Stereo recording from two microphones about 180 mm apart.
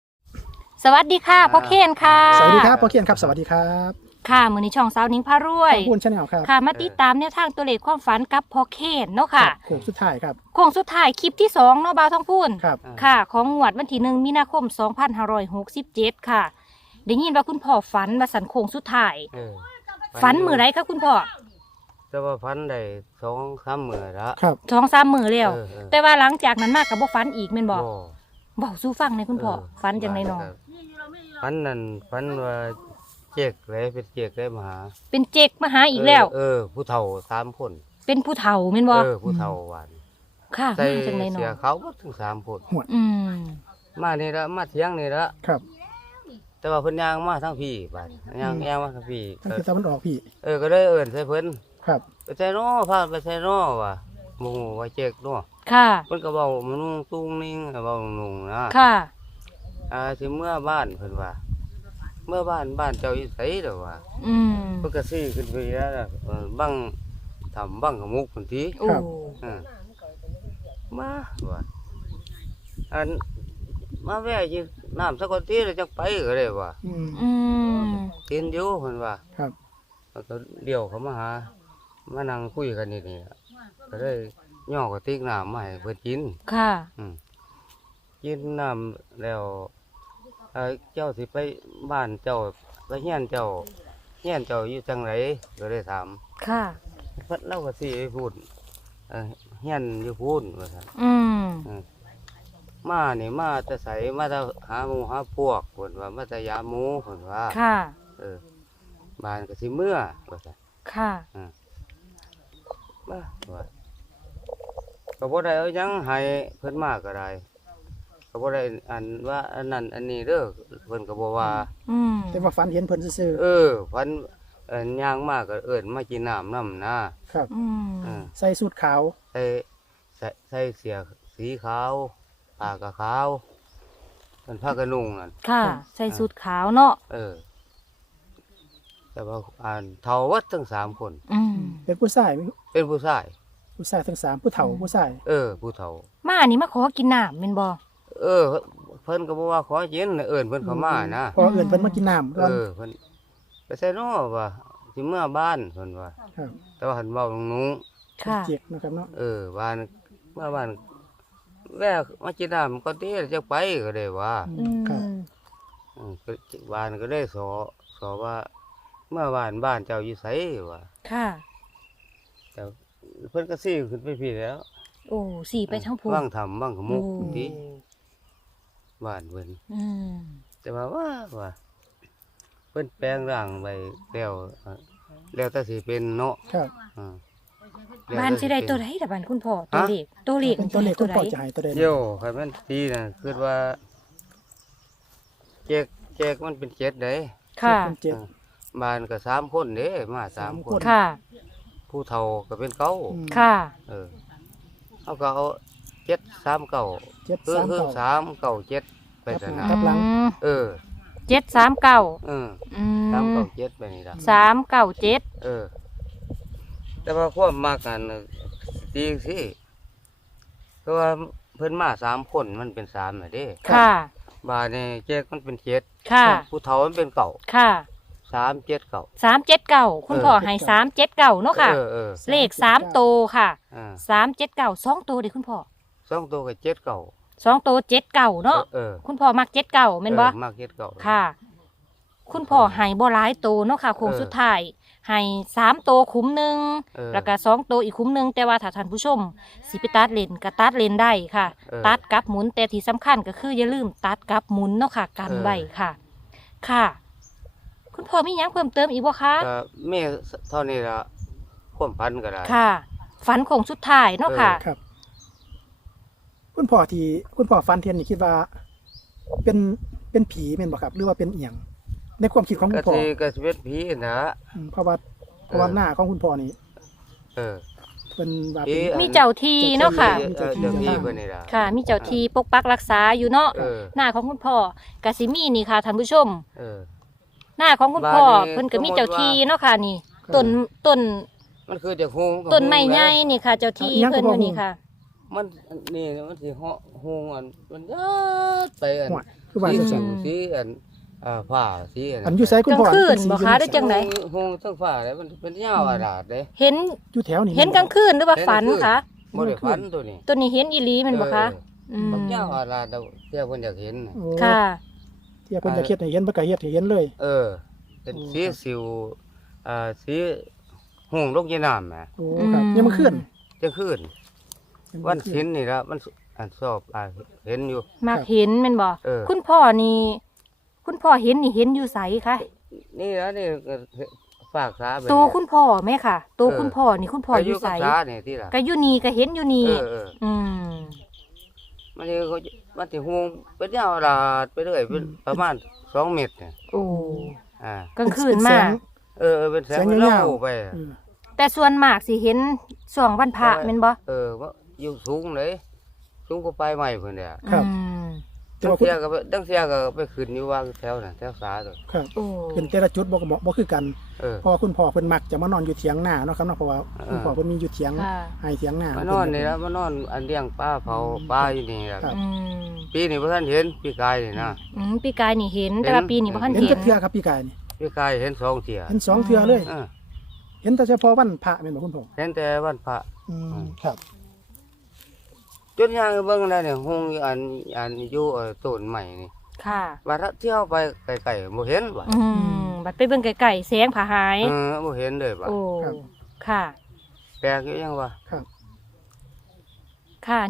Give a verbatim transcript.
สวัสดีค่ะพ่อเคนค่ะสวัสดีครับพ่อเคนครับสวัสดีครับค่ะมื้อนี้ช่องสาวนิ้งพารวยขอบคุณชาแนลครับค่ะมาติดตามแนวทางตัวเลขความฝันกับพ่อเคนเนาะค่ะโค้งสุดท้ายครับโค้งสุดท้ายคลิปที่สองเนาะบ่าวทองพูนครับค่ะของงวดวันที่หนึ่งมีนาคมสองพันห้าร้อยหกสิบเจ็ดค่ะได้ยินว่าคุณพ่อฝันว่าสันโค้งสุดท้ายฝันมื้อไรครับคุณพ่อแต่ว่าฝันได้สองสามมื้อแล้วครับสองสามมื้อแล้วแต่ว่าหลังจากนั้นมากกับบ่ฝันอีกแม่นบ่บ่สู้ฟังในคุณพ่อฝันจังได๋น้องฝันนั่นฝันว่าเจ๊กเลยเป็นเจ๊กเลยมาหาเป็นเจ๊กมาหาอีกแล้วเออผู้เฒ่าสามคนเป็นผู้เฒ่าแม่นบ่เออผู้เฒ่าหวานค่ะใส่จังได๋น้องเสียเขาบ่ถึงสามคนอืมมานี่ละมาเที่ยงนี่ละครับแต่ว่าเพิ่นย่างมาทางพี่บาดย่างแอวมาทางพี่คือตะวันออกพี่เออก็ได้เอิ้นใส่เพิ่นครับไปใส่น้อพาไปใส่น้อว่ะหมู่ว่าเจ๊กน้อค่ะเพิ่นก็เว้ามันนุ่งตุ้งนิ่งเว้านุ่งนะค่ะอ่าสิเมื่อบ้านเพิ่นว่าเมื่อบ้านบ้านเจ้าอีไสเด้อว่าอืมเพิ่นก็ซื้อขึ้นไปแล้วบังทำบังขมุกพุ่นติครับอ่ามาว่าอันมาแว่สิน้ำสักคนทีแล้วจังไปก็ได้ว่าอืมอืมกินอยู่เพิ่นว่าครับแล้วก็เดี๋ยวเขามาหามานั่งคุยกันนี่นี่ก็ได้ย่อกระติกน้ำมาให้เพิ่นกินค่ะอืมกินน้ำแล้วเอ่อเจ้าสิไปบ้านเจ้าไปเฮียนเจ้าเฮียนเจ้าอยู่จังไรก็ได้ถามค่ะเพิ่นเล่าก็สิไปพูดเอ่อเฮียนอยู่พูดว่าซั่นอืมมานี่มาแต่ไสมาแต่หาหมู่หาพวกเพิ่นว่ามาแต่ยามหมู่เพิ่นว่าค่ะเออบ้านก็สิเมื่อว่าซั่นค่ะอ่าบ่ว่าก็บ่ได้เอาหยังให้เพิ่นมาก็ได้ก็บ่ได้อันว่าอันนั้นอันนี้เด้อเพิ่นก็บ่ว่าอืมแต่ว่าฝันเห็นเพิ่นซื่อๆเออฝันเอิ้นย่างมาก็เอิ้นมากินน้ำนำนะครับอืมใส่สูทขาวใส่ใส่ใส่เสื้อสีขาวผ้าก็ขาวเพิ่นผ้ากระนุ่งนั่นค่ะใส่สูทขาวเนาะเออแต่ว่าอ่านเฒ่าวัดทั้งสามคนอืมเป็นผู้ชายเป็นผู้ชายผู้ชายทั้งสามผู้เฒ่าผู้ชายเออผู้เฒ่ามานี่มาขอกินน้ำแม่นบ่เออเพิ่นก็บอกว่าขอกินเอิ้นเพิ่นเข้ามานะพอเอิ้นเพิ่นมากินน้ำก่อนเออเพิ่นไปใส่น้อว่าสิเมื่อบ้านเพิ่นว่าครับแต่ว่าหันเว้านุ่งค่ะเจ็กนะครับเนาะเออบ้านเมื่อบ้านแว่มากินน้ำก็ติจะไปก็ได้ว่าครับอืมก็บ้านก็ได้สอสอว่าเมื่อบ้านบ้านเจ้าอยู่ไสว่าค่ะแต่เพิ่นก็ซี้ขึ้นไปพี่แล้วโอ้ซี้ไปทั้งภูบ้างทำบ้างขมุกติบ้านเพิ่นอืมแต่ว่าว่าว่าเพิ่นแปลงร่างไปแล้วแล้วแต่สิเป็นเนาะครับอ่าบ้านสิได้ตัวใดล่ะบ้านคุณพ่อตัวเลขตัวเลขตัวเลขคุณพ่อจะให้ตัวใดโย่คันมันตีน่ะคิดว่าแจกแจกมันเป็นเจ็ดเด้ค่ะเป็นเจ็ดบ้านก็สามคนเด้มาสามคนค่ะผู้เฒ่าก็เป็นเก้าค่ะเออเฮาก็เอาเจ็ดสามเก้าเจ็ดสามเก้าสามเก้าเจ็ดไปซะนะกับหลังเออเจ็ดสามเก้าเออสามเก้าเจ็ดไปนี่ล่ะสามเก้าเจ็ดเออแต่ว่าความมากกันตีสิ เพราะว่าเพิ่นมาสามคนมันเป็นสามน่ะเด้ค่ะบาดนี่แจ๊กมันเป็นเจ็ดค่ะผู้เฒ่ามันเป็นเก่าค่ะสามเจ็ดเก่าสามเจ็ดเก่าคุณพ่อให้สามเจ็ดเก่าเนาะค่ะเลขสามโตค่ะสามเจ็ดเก่าสองโตดิคุณพ่อสองโตกับเจ็ดเก่าสองโตเจ็ดเก่าเนาะคุณพ่อมักเจ็ดเก่าแม่นบ่มักเจ็ดเก่าค่ะคุณพ่อให้บ่หลายโตเนาะค่ะโค้งสุดท้ายให้สามโตคุ้มหนึ่งแล้วก็สองโตอีกคุ้มหนึ่งแต่ว่าถ้าท่านผู้ชมสิไปตัดเลนก็ตัดเลนได้ค่ะตัดกับหมุนแต่ที่สำคัญก็คืออย่าลืมตัดกับหมุนเนาะค่ะกันไว้ค่ะค่ะคุณพ่อมีหยังเพิ่มเติมอีกบ่คะแม่เท่านี้ละความฝันก็ได้ค่ะฝันโค้งสุดท้ายเนาะค่ะครับคุณพ่อที่คุณพ่อฝันเทียนนี่คิดว่าเป็นเป็นผีแม่นบ่ครับหรือว่าเป็นเอียงในความคิดของคุณพ่อก็สิเป็นผีนะเพราะว่าเพราะว่าหน้าของคุณพ่อนี่เออเพิ่นว่ามีเจ้าที่เนาะค่ะมีเจ้าที่เพิ่นนี่ล่ะค่ะมีเจ้าที่ปกปักรักษาอยู่เนาะหน้าของคุณพ่อก็สิมีนี่ค่ะท่านผู้ชมเออหน้าของคุณพ่อเพิ่นก็มีเจ้าที่เนาะค่ะนี่ต้นต้นมันคือจะฮู้ต้นไม้ใหญ่นี่ค่ะเจ้าที่เพิ่นอยู่นี่ค่ะมันนี่มันสิเหาะฮู้อันมันยอดไปอันคือว่าจังซี่อันอ่าฝ้าสีอันอยู่ไสคุณพ่อกลางคืนบ่คะได้จังได๋โฮงทั้งฝ้าได้มันเป็นยาวอาดาษเด้เห็นอยู่แถวนี้เห็นกลางคืนหรือว่าฝันคะบ่ได้ฝันตัวนี้ตัวนี้เห็นอีหลีแม่นบ่คะอืมมันยาวอาดาษเที่ยเพิ่นอยากเห็นค่ะเที่ยเพิ่นจะเฮ็ดให้เห็นบ่ก็เฮ็ดให้เห็นเลยเออเป็นสีสิวอ่าสีโฮงลงในน้ำแหมโอ้ครับยังมันขึ้นจะขึ้นวันศีลนี่ล่ะมันอันชอบอ่าเห็นอยู่มักเห็นแม่นบ่คุณพ่อนี่คุณพ่อเห็นนี่เห็นอยู่ไสคะนี่แล้วนี่ฝากษาไปตัวคุณพ่อแม่ค่ะตัวคุณพ่อนี่คุณพ่ออยู่ไสก็อยู่นี่ก็เห็นอยู่นี่อืมมันนี่เขามันสิฮู้เป็นยาวลาดไปเรื่อยเป็นประมาณสองเมตรเนี่ยโอ้อ่ากลางคืนมาเออเป็นแสงเล่าไปแต่ส่วนมากสิเห็นช่วงวันพระแม่นบ่เอออยู่สูงเลยสูงกว่าปลายไม้เพิ่นเนี่ยครับดังเสียก็ดังเสียก็ไปขึ้นอยู่ว่าแถวนั่นแถวสาตัวครับขึ้นแต่ละจุดบ่บ่คือกันเพราะคุณพ่อเพิ่นมักจะมานอนอยู่เถียงหน้าเนาะครับเนาะเพราะว่าคุณพ่อเพิ่นมีอยู่เถียงให้เถียงหน้ามานอนนี่แล้วมานอนอันเลี้ยงปลาเผาปลาอยู่นี่ครับปีนี้บ่ทันเห็นปีกายนี่นะอืมปีกายนี่เห็นแต่ว่าปีนี้บ่ทันเห็นเห็นเทื่อครับปีกายนี่ปีกายเห็นสองเทื่อเห็นสองเทื่อเลยเห็นแต่เฉพาะวันพระแม่นบ่คุณพ่อเห็นแต่วันพระอืมครับจนย่างเบิ่งได้เนี่ยหงอันอันอยู่ต้นใหม่นี่ค่ะบัดเที่ยวไปไกลๆบ่เห็นบ่อืมบัดไปเบิ่งไกลๆแสงผาหายเออบ่เห็นเลยบ่โอ้ค่ะแปลกอยู่ยังวะครับค่ะ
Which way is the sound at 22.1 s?
5° right (ahead or behind).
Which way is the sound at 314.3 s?
20° left (ahead or behind).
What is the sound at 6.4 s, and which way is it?
Speech, 5° right (ahead or behind).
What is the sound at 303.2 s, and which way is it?
Speech, centre (ahead or behind).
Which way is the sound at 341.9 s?
10° left (ahead or behind).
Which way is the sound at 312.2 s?
30° right (ahead or behind).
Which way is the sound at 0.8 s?
5° left (ahead or behind).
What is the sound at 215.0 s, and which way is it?
A woman's voice, centre (ahead or behind).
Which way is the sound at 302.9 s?
15° left (ahead or behind).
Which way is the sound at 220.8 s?
5° left (ahead or behind).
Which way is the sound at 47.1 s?
Centre (ahead or behind).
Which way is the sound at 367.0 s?
5° left (ahead or behind).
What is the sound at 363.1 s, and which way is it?
Speech, 80° right.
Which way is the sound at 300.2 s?
30° right (ahead or behind).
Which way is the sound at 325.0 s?
10° left (ahead or behind).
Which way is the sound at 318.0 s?
Centre (ahead or behind).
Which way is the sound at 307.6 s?
20° left (ahead or behind).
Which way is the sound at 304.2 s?
30° right (ahead or behind).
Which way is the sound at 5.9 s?
65° right (ahead or behind).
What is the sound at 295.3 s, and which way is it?
Speech, 25° right (ahead or behind).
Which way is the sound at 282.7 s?
Centre (ahead or behind).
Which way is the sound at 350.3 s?
10° left (ahead or behind).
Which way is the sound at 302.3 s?
15° right (ahead or behind).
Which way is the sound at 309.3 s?
30° right (ahead or behind).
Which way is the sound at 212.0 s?
Centre (ahead or behind).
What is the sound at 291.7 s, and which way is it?
Speech, 35° right (ahead or behind).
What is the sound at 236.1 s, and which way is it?
Speech, 5° left (ahead or behind).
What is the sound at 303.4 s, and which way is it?
A woman's voice, 20° left (ahead or behind).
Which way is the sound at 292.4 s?
25° left (ahead or behind).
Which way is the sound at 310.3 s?
20° left (ahead or behind).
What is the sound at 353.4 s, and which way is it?
Speech, 10° left (ahead or behind).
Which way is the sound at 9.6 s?
80° right.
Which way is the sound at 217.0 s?
Centre (ahead or behind).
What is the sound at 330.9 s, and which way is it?
Speech, 10° left (ahead or behind).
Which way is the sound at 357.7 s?
10° left (ahead or behind).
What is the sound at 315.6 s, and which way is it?
Speech, 30° right (ahead or behind).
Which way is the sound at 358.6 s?
10° left (ahead or behind).